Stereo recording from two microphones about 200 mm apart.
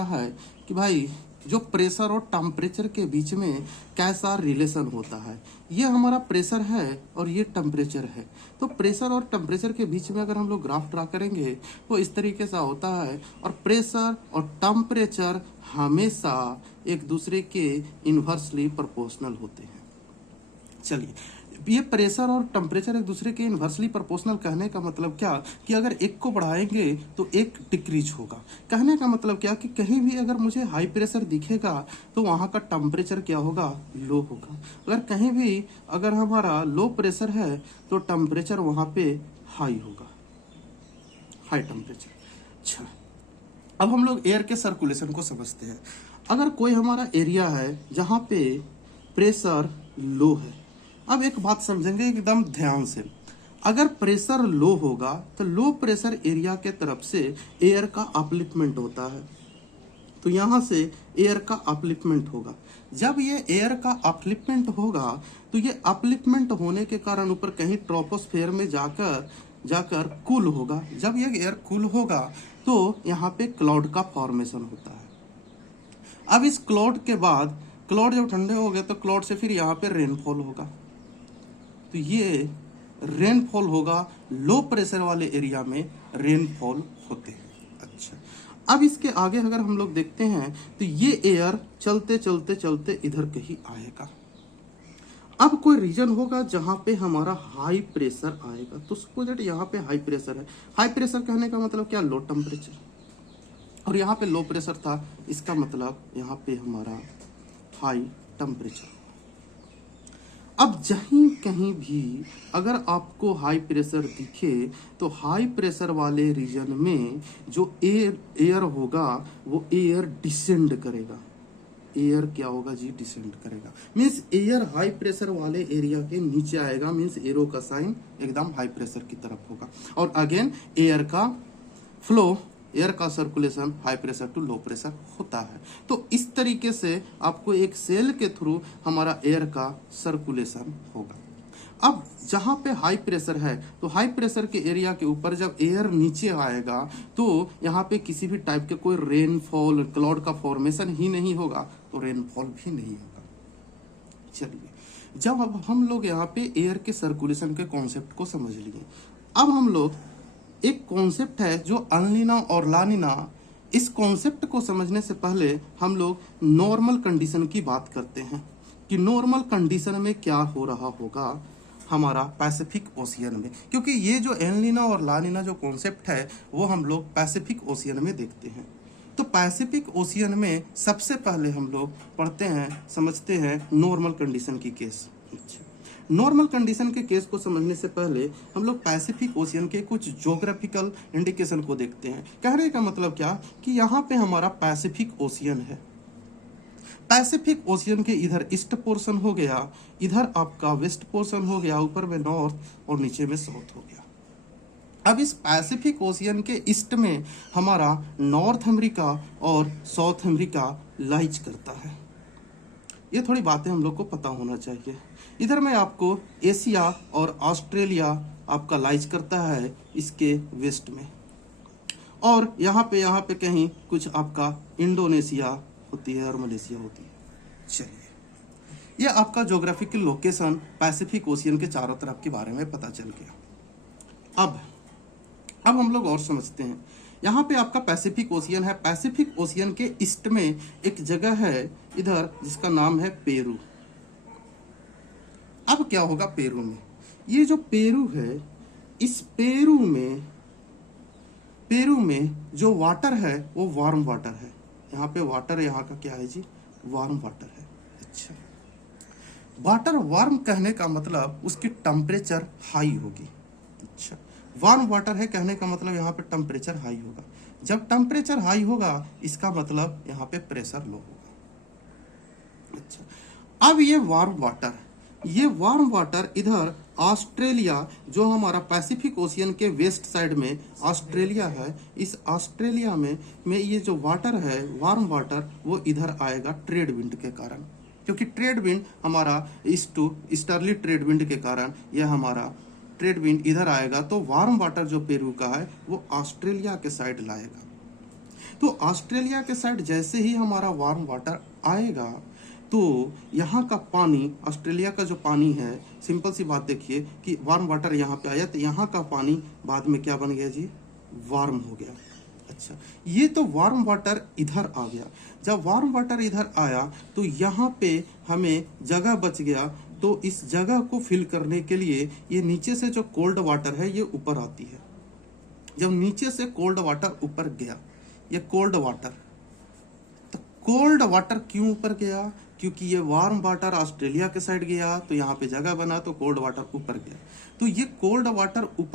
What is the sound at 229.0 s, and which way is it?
Speech, 45° right (ahead or behind).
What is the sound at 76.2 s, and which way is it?
A man's voice, 35° right (ahead or behind).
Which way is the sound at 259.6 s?
40° right (ahead or behind).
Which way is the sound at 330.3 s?
40° right (ahead or behind).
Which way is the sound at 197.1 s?
40° right (ahead or behind).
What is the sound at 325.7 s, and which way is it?
Speech, 40° right (ahead or behind).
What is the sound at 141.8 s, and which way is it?
Speech, 30° right (ahead or behind).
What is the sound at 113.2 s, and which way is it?
A man's voice, 25° right (ahead or behind).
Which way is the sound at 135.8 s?
30° right (ahead or behind).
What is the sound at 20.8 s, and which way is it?
Speech, 30° right (ahead or behind).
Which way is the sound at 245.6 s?
40° right (ahead or behind).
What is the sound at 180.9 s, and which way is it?
Speech, 45° right (ahead or behind).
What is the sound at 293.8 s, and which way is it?
Speech, 40° right (ahead or behind).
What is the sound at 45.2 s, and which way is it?
A man's voice, 50° right (ahead or behind).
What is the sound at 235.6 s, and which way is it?
Speech, 35° right (ahead or behind).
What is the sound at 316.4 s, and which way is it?
Speech, 40° right (ahead or behind).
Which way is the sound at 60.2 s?
20° right (ahead or behind).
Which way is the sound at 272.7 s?
40° right (ahead or behind).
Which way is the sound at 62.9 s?
35° right (ahead or behind).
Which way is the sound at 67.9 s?
25° right (ahead or behind).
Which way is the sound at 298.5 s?
35° right (ahead or behind).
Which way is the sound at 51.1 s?
30° right (ahead or behind).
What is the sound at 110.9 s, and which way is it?
Speech, 25° right (ahead or behind).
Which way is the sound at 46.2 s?
30° right (ahead or behind).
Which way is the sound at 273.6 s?
40° right (ahead or behind).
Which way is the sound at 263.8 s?
40° right (ahead or behind).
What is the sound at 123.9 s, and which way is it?
Speech, 35° right (ahead or behind).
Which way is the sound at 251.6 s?
40° right (ahead or behind).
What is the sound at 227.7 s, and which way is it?
A man's voice, 50° right (ahead or behind).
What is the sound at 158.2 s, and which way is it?
Speech, 35° right (ahead or behind).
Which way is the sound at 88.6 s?
25° right (ahead or behind).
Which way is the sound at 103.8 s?
30° right (ahead or behind).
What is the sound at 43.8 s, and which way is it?
Speech, 30° right (ahead or behind).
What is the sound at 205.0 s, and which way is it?
Speech, 35° right (ahead or behind).